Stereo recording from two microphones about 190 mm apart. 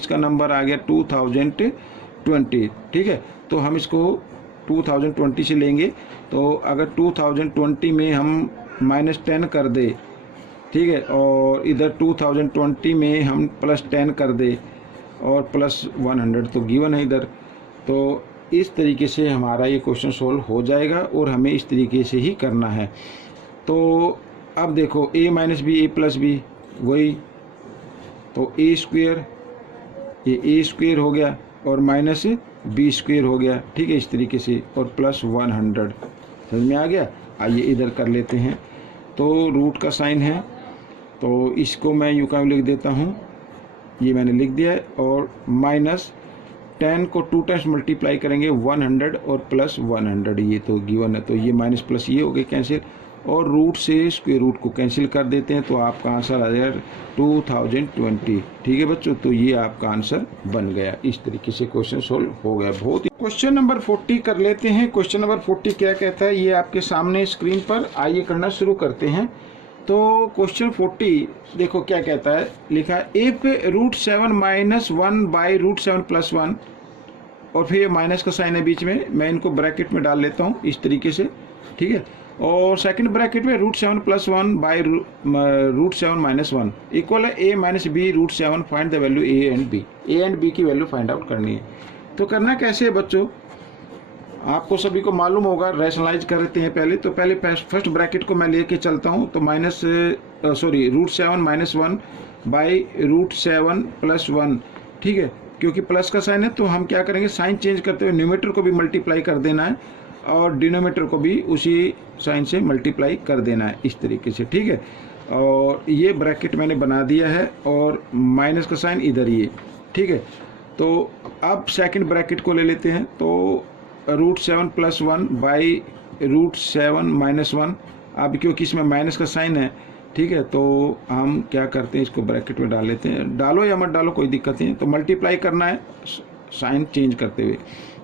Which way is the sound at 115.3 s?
55° left (ahead or behind).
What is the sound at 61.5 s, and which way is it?
Speech, 25° left (ahead or behind).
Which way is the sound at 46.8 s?
40° left (ahead or behind).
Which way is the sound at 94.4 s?
40° left (ahead or behind).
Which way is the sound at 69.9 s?
50° left (ahead or behind).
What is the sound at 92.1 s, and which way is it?
Speech, 60° left (ahead or behind).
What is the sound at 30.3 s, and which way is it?
Speech, 50° left (ahead or behind).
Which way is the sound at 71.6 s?
35° left (ahead or behind).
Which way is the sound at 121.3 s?
50° left (ahead or behind).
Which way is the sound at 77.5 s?
55° left (ahead or behind).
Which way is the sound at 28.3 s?
50° left (ahead or behind).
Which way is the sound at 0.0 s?
50° left (ahead or behind).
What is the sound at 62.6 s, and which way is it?
Speech, 40° left (ahead or behind).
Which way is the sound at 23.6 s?
50° left (ahead or behind).